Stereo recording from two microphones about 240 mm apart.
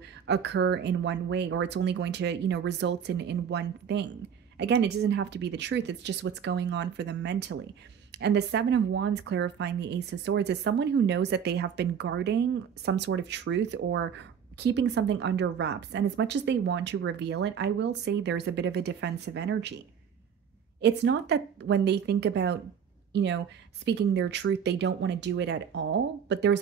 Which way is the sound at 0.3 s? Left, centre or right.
Right.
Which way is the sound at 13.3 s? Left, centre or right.
Right.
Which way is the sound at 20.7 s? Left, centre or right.
Right.